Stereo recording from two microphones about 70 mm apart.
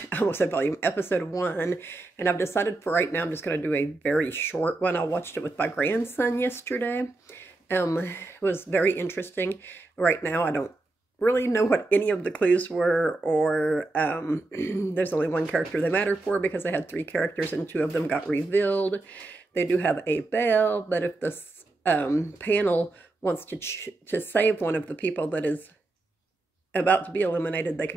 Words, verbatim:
I almost said volume, episode one, and I've decided for right now I'm just going to do a very short one. I watched it with my grandson yesterday. Um, it was very interesting. Right now I don't really know what any of the clues were, or um, there's only one character they matter for because they had three characters and two of them got revealed. They do have a bell, but if this um, panel wants to ch to save one of the people that is about to be eliminated, they can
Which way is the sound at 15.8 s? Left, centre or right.
Left.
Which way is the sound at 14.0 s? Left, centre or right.
Left.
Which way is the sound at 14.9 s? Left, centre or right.
Left.